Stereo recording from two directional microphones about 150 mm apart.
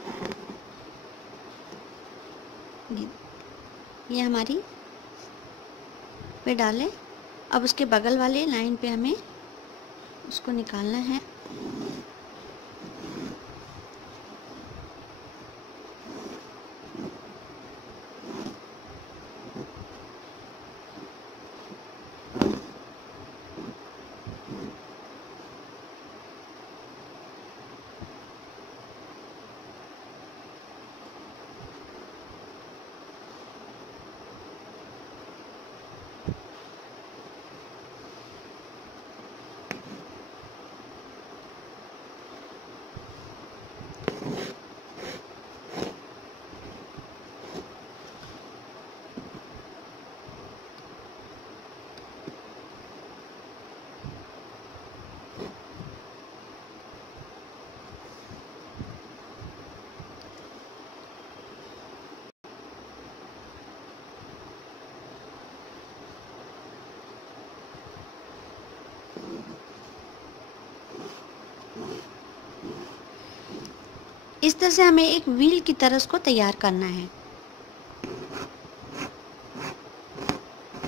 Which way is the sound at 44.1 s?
20° right (ahead or behind).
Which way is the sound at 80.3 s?
20° right (ahead or behind).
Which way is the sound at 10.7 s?
55° left (ahead or behind).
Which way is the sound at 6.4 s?
60° left (ahead or behind).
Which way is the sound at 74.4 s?
50° left (ahead or behind).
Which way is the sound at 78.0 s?
20° right (ahead or behind).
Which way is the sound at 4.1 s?
60° left (ahead or behind).